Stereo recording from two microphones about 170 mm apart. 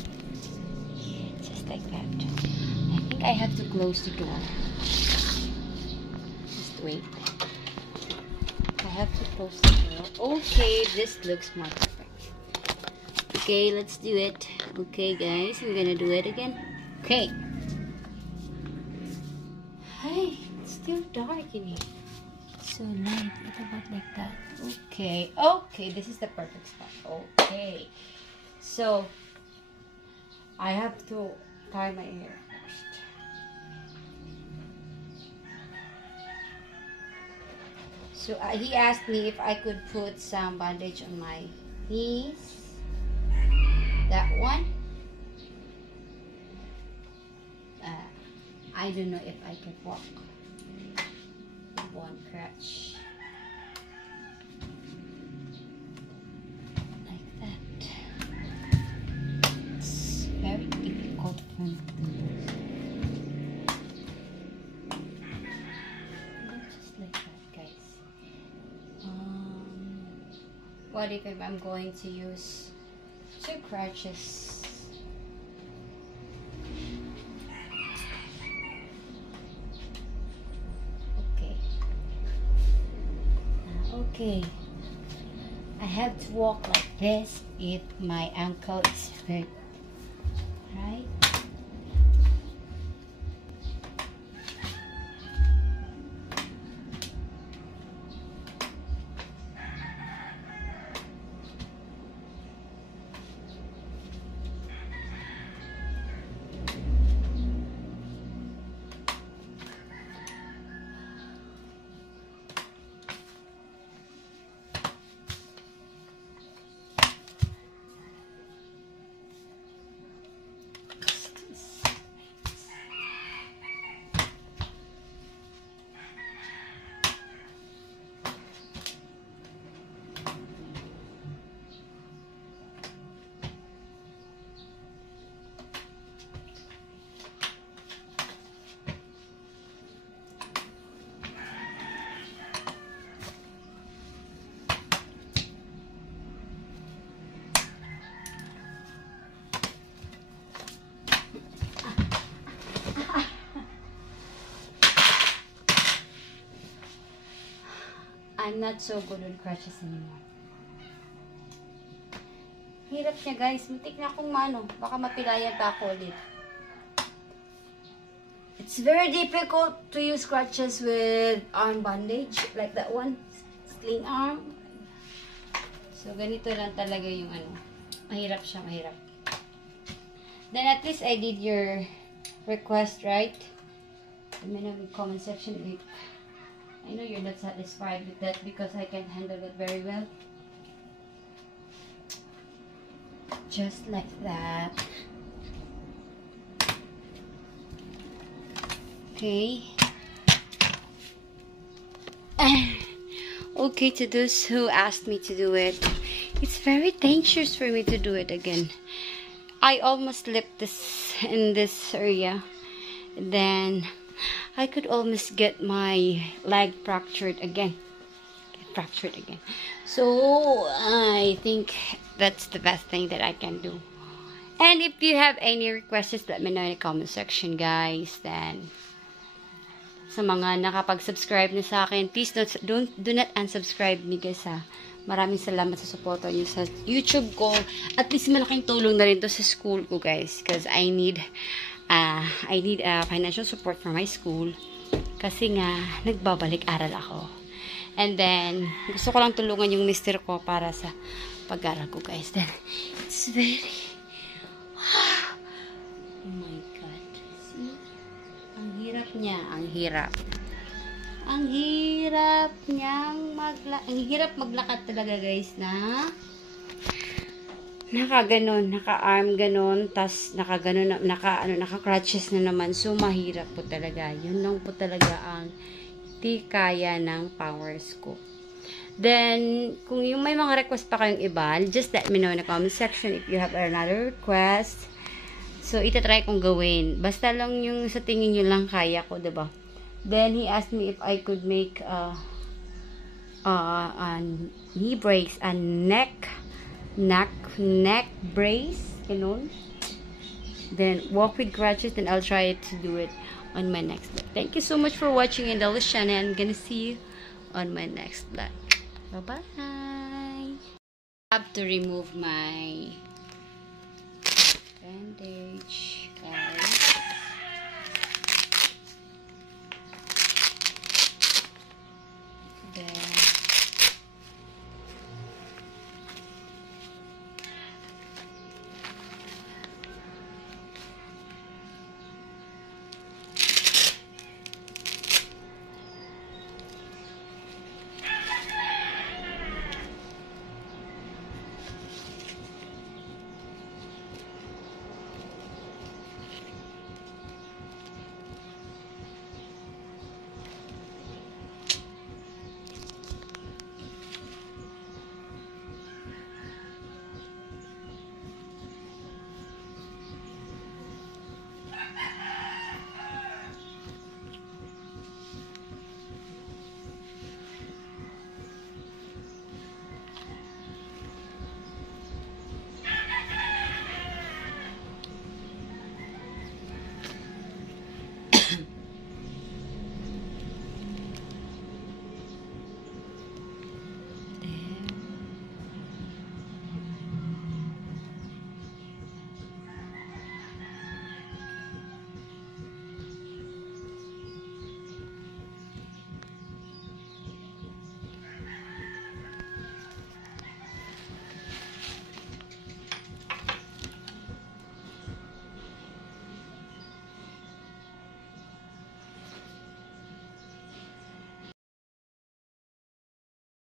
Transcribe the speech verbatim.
Just like that. I think I have to close the door. Just wait. I have to close the door. Okay, this looks more perfect. Okay, let's do it. Okay, guys, I'm gonna do it again. Okay. Hey, it's still dark in here. So light. What about like that? Okay. Okay, this is the perfect spot. Okay. So I have to tie my hair first. So uh, he asked me if I could put some bandage on my knees. That one. Uh, I don't know if I can walk. One crutch. Like that. It's very difficult for me to do. Just like that, guys. Um, what if I'm going to use two crutches? Okay, I have to walk like this if my ankle is hurt, right? I'm not so good on crutches anymore. Hirap niya, guys. Muntik na akong maano. Baka mapilayan pa ako ulit. It's very difficult to use crutches with arm bandage. Like that one. Sling arm. So, ganito lang talaga yung ano. Mahirap siya, mahirap. Then, at least I did your request, right? Let me know in the comment section if I know you're not satisfied with that because I can handle it very well. Just like that. Okay. Okay, to those who asked me to do it, it's very dangerous for me to do it again. I almost slipped this in this area. Then I could almost get my leg fractured again. get fractured again. So I think that's the best thing that I can do. And if you have any requests, just let me know in the comment section, guys. Then sa mga nakapag-subscribe na sa akin, please don't, don't do not unsubscribe me, guys, ha. Maraming salamat sa suporta niyo sa YouTube ko. At least malaking tulong na rin to sa school ko, guys, because I need uh, I need uh, financial support for my school kasi nga nagbabalik aral ako. And then gusto ko lang tulungan yung mister ko para sa pag-aral ko, guys. Then it's very oh my god. See? Ang hirap niya, ang hirap. Ang hirap niyang magla ang hirap maglakad talaga, guys, na naka ganon, naka-arm ganon, tas naka ganon, naka ano, naka-crutches na naman. So mahirap po talaga. Yun lang po talaga ang di kaya ng powers ko. Then kung yung may mga request pa kayong iba, just let me know in the comment section if you have another request. So itatry kong gawin. Basta lang yung sa tingin niyo lang kaya ko, 'di ba? Then he asked me if I could make uh, uh, uh, knee brace, a neck, neck, neck brace, ganun. Then walk with crutches. Then I'll try to do it on my next vlog. Thank you so much for watching Indul's channel. I'm gonna see you on my next vlog. Bye bye. I have to remove my bandage, guys.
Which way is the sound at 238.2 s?
40° left (ahead or behind).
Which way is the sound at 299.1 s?
10° left (ahead or behind).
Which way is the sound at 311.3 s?
30° right (ahead or behind).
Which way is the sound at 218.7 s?
10° left (ahead or behind).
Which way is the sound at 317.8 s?
10° left (ahead or behind).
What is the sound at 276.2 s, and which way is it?
A woman's voice, 10° right (ahead or behind).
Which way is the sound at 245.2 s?
10° left (ahead or behind).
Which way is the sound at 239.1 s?
5° left (ahead or behind).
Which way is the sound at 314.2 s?
Centre (ahead or behind).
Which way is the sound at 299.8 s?
15° left (ahead or behind).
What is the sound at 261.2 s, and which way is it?
Child singing, 40° right (ahead or behind).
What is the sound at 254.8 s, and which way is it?
Music, 25° left (ahead or behind).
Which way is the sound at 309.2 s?
5° left (ahead or behind).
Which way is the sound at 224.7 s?
Centre (ahead or behind).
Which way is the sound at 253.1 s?
35° left (ahead or behind).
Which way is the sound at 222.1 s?
Centre (ahead or behind).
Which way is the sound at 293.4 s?
10° left (ahead or behind).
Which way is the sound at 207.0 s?
10° left (ahead or behind).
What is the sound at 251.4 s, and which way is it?
A woman's voice, 5° left (ahead or behind).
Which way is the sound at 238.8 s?
25° left (ahead or behind).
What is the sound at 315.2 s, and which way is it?
Speech, 25° right (ahead or behind).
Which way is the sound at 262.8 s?
15° right (ahead or behind).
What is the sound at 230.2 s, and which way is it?
A woman's voice, 5° left (ahead or behind).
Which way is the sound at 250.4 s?
10° right (ahead or behind).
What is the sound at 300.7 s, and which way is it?
Speech, 10° left (ahead or behind).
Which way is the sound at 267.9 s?
10° left (ahead or behind).